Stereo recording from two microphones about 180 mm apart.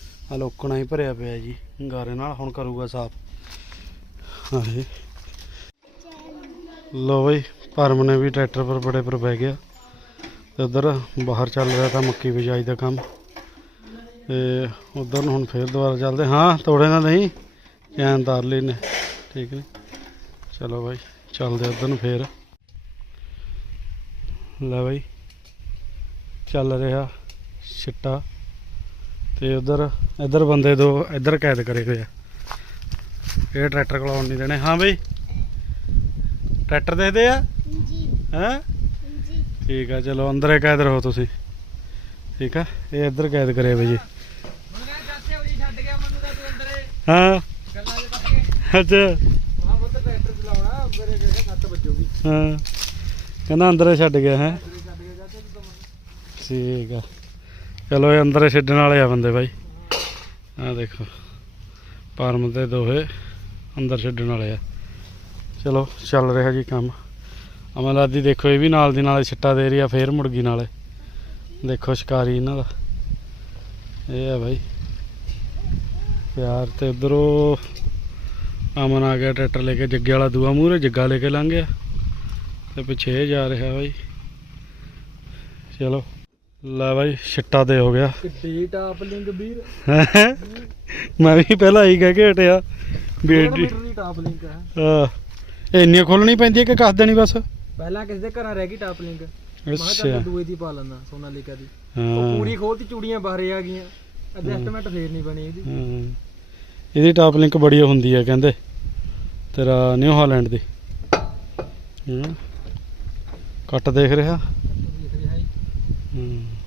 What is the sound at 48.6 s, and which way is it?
A man's voice, 5° right (ahead or behind).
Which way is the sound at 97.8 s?
10° right (ahead or behind).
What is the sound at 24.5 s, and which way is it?
Speech, 10° right (ahead or behind).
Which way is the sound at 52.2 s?
15° right (ahead or behind).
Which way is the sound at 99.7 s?
25° right (ahead or behind).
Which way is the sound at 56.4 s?
20° right (ahead or behind).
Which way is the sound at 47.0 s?
10° right (ahead or behind).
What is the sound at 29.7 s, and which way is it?
Speech, 25° right (ahead or behind).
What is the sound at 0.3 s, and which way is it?
Speech, 5° left (ahead or behind).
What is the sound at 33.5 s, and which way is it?
Speech, 10° right (ahead or behind).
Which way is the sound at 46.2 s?
10° right (ahead or behind).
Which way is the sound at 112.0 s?
25° right (ahead or behind).